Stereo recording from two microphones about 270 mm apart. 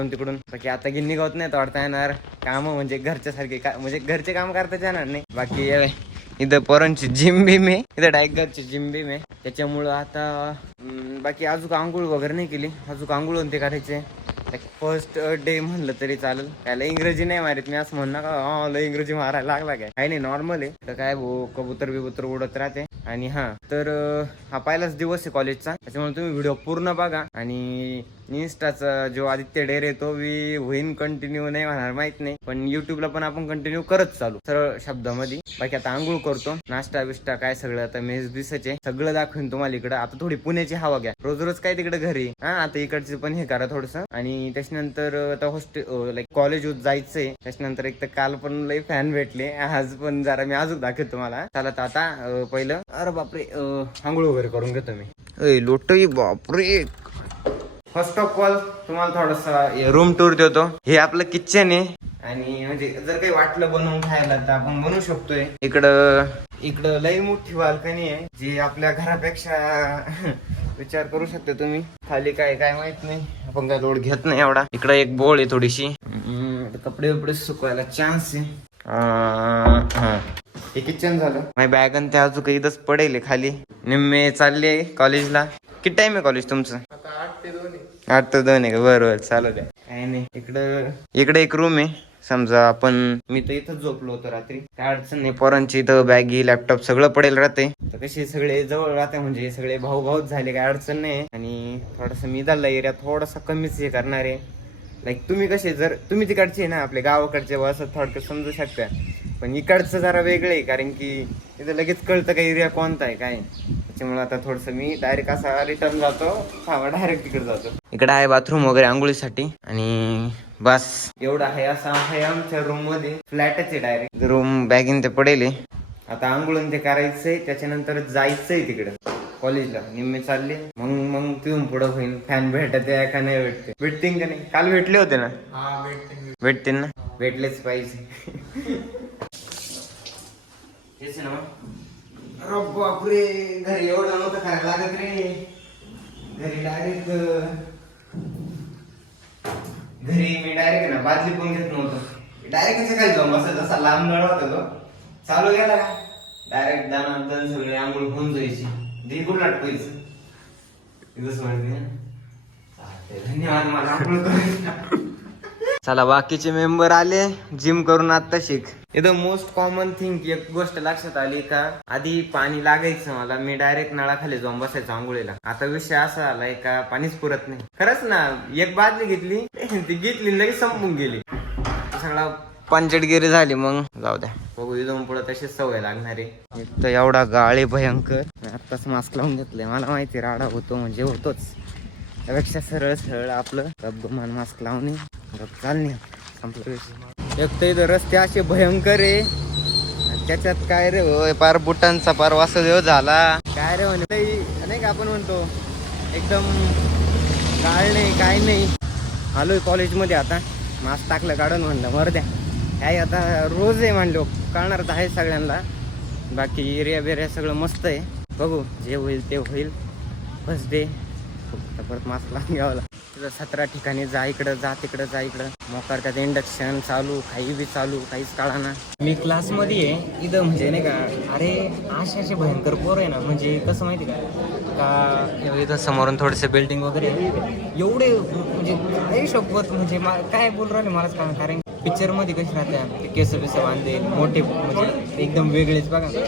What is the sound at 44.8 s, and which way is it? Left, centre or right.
Speech, centre.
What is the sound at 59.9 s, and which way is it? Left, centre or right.
A man's voice, right.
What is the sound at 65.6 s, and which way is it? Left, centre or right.
Speech, centre.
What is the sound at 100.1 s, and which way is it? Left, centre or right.
Speech, centre.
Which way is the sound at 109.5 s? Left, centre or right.
Centre.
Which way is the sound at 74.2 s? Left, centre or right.
Centre.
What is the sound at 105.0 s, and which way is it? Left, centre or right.
A man's voice, right.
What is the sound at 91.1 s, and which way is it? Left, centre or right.
Speech, centre.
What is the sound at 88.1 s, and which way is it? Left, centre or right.
Speech, centre.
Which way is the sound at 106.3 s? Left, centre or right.
Centre.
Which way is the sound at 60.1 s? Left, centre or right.
Centre.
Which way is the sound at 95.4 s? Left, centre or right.
Centre.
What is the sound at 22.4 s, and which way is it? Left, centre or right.
Speech, centre.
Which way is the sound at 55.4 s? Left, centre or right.
Centre.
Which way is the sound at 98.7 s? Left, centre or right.
Centre.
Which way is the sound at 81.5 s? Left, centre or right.
Right.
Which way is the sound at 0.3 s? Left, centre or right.
Centre.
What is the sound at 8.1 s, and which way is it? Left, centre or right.
Speech, centre.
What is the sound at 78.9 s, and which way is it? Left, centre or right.
Speech, centre.